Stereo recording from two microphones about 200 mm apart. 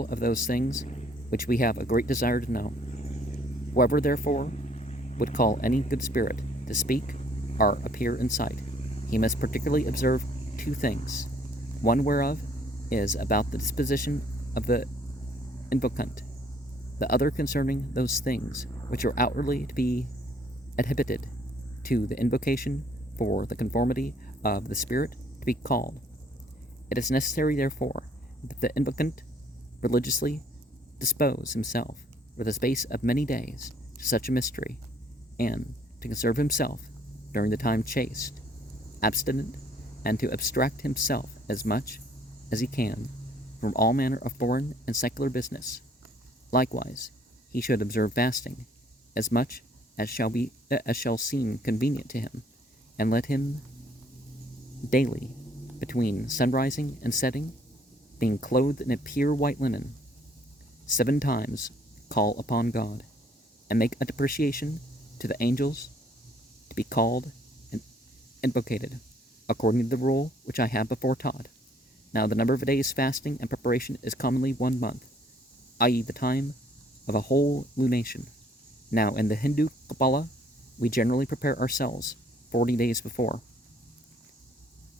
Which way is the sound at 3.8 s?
45° left (ahead or behind).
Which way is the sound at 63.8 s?
50° left (ahead or behind).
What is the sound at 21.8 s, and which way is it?
Speech, 45° left (ahead or behind).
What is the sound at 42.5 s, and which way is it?
Speech, 45° left (ahead or behind).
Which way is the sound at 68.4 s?
50° left (ahead or behind).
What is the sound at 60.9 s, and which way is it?
Speech, 45° left (ahead or behind).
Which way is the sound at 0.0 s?
45° left (ahead or behind).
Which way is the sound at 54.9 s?
45° left (ahead or behind).